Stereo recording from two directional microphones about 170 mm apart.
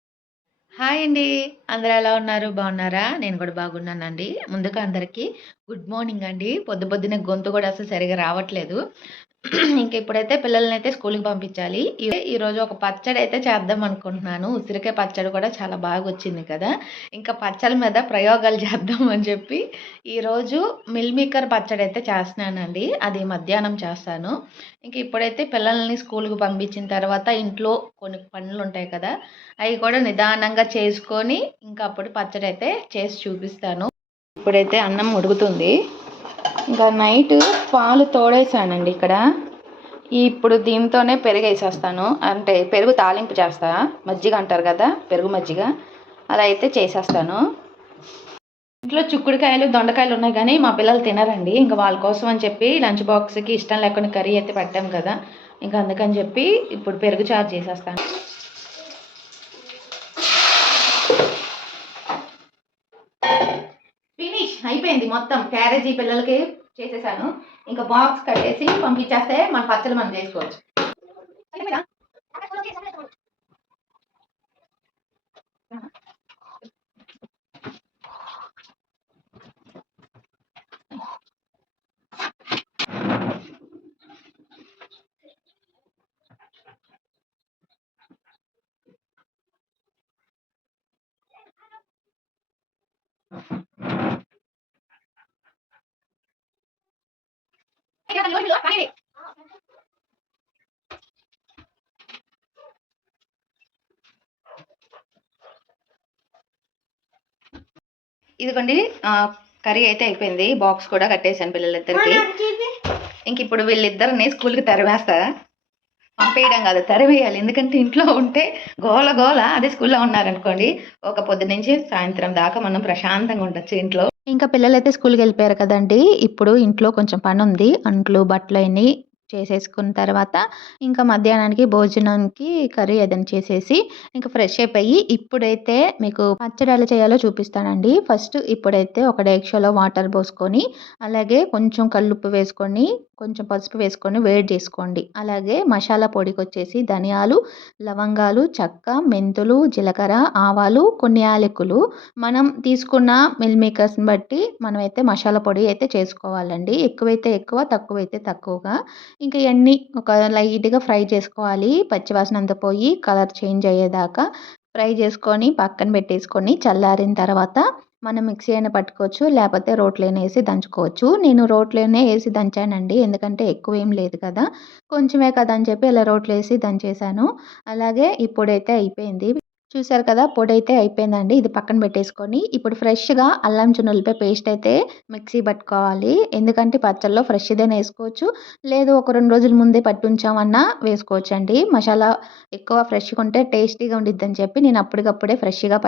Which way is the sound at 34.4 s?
10° right (ahead or behind).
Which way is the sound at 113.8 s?
5° left (ahead or behind).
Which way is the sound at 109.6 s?
Centre (ahead or behind).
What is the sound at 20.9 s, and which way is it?
Speech, centre (ahead or behind).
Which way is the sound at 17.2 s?
Centre (ahead or behind).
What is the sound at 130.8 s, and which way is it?
A woman's voice, 25° left (ahead or behind).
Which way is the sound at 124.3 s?
30° left (ahead or behind).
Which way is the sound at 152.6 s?
25° left (ahead or behind).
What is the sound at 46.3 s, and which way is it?
A woman's voice, 5° left (ahead or behind).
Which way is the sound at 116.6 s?
5° left (ahead or behind).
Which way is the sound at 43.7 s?
10° right (ahead or behind).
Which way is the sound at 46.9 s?
10° right (ahead or behind).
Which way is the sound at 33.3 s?
15° left (ahead or behind).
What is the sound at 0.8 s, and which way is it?
Speech, 5° right (ahead or behind).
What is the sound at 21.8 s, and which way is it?
Speech, centre (ahead or behind).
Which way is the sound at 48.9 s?
10° right (ahead or behind).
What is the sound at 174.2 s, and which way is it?
Speech, 20° left (ahead or behind).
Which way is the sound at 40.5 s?
5° left (ahead or behind).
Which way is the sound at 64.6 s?
15° right (ahead or behind).